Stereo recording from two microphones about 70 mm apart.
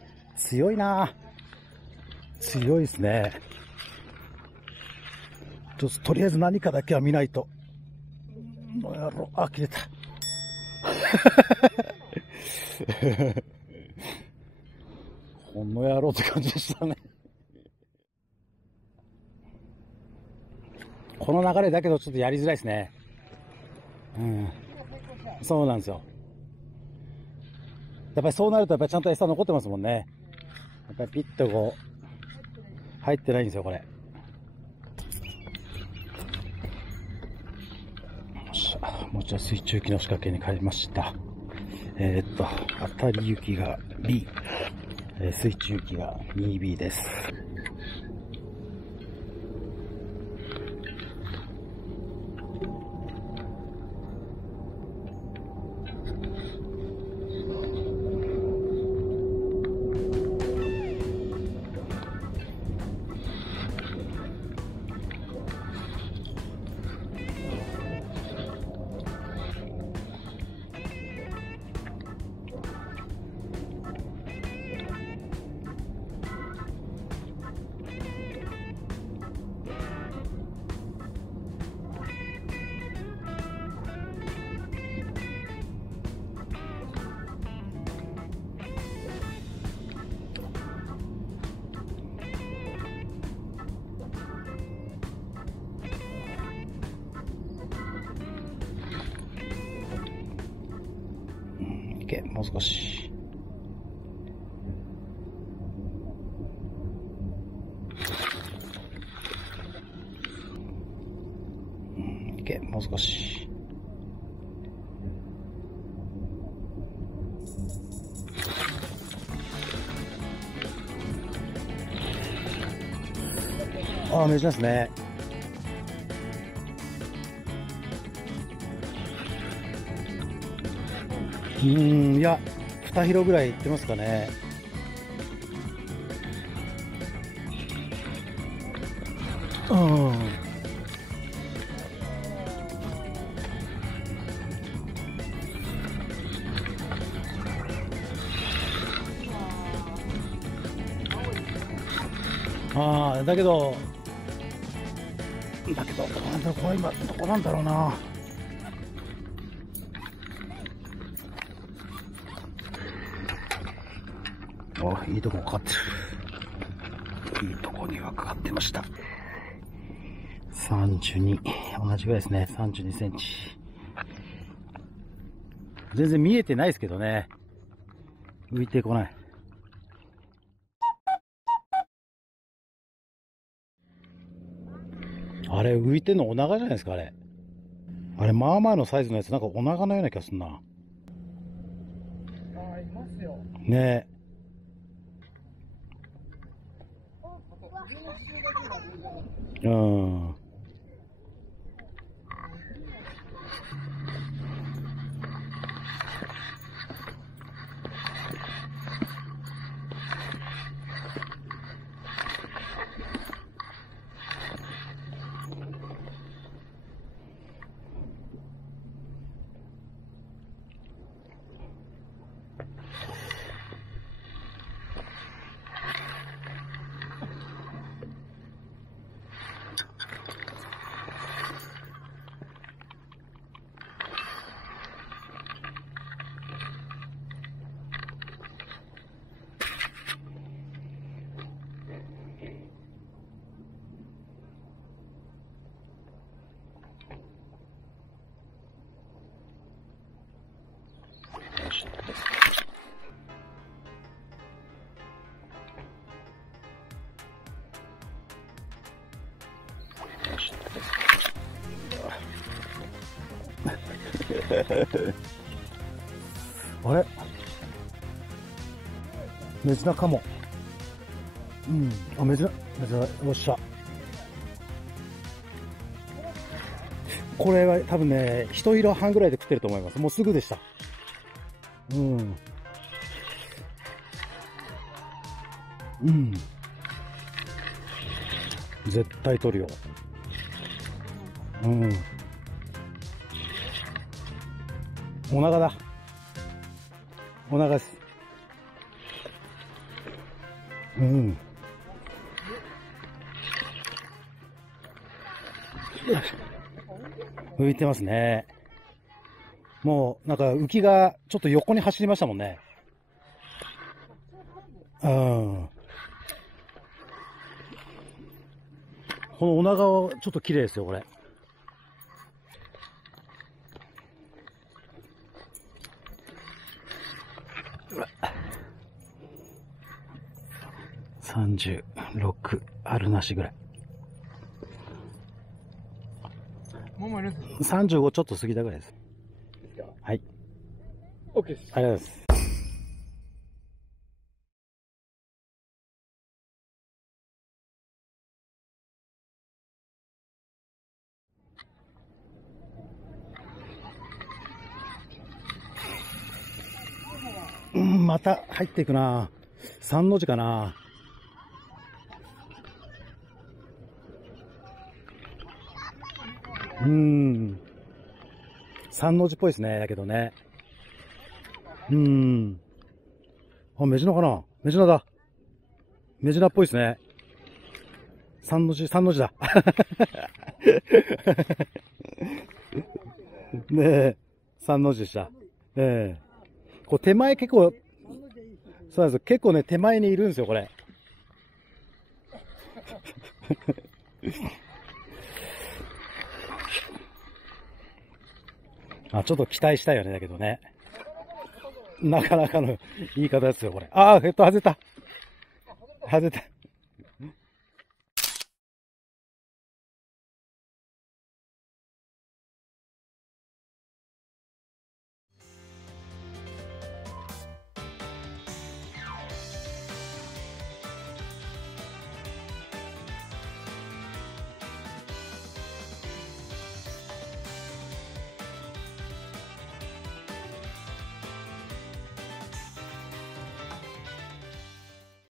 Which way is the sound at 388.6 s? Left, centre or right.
Right.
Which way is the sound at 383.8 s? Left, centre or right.
Right.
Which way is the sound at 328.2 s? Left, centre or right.
Centre.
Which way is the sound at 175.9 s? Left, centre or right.
Centre.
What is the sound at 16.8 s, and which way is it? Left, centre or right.
Speech, right.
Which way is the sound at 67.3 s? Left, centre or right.
Centre.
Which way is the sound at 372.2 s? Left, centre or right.
Right.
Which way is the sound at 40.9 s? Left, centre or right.
Right.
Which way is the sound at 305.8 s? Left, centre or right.
Right.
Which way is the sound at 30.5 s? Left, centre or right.
Right.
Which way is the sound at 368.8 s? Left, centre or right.
Right.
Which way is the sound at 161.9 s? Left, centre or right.
Centre.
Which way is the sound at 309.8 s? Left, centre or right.
Right.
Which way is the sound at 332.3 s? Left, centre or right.
Centre.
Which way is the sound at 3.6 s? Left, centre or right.
Centre.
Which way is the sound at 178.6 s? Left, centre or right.
Centre.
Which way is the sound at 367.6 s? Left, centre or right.
Left.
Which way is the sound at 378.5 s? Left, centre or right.
Centre.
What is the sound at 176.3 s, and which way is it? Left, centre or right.
Speech, centre.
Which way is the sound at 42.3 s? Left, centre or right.
Centre.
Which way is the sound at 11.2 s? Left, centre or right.
Right.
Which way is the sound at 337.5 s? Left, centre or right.
Centre.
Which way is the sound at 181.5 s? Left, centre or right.
Centre.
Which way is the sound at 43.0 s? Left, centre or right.
Right.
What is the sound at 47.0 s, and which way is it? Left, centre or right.
Speech, left.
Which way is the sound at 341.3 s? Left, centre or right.
Centre.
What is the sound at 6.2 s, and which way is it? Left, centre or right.
Speech, left.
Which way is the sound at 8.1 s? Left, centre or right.
Left.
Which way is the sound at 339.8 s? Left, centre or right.
Centre.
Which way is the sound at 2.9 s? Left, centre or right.
Centre.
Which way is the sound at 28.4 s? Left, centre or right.
Right.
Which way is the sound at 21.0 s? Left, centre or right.
Right.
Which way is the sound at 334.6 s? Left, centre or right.
Left.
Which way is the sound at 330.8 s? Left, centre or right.
Centre.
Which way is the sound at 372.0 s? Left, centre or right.
Right.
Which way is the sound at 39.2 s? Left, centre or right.
Right.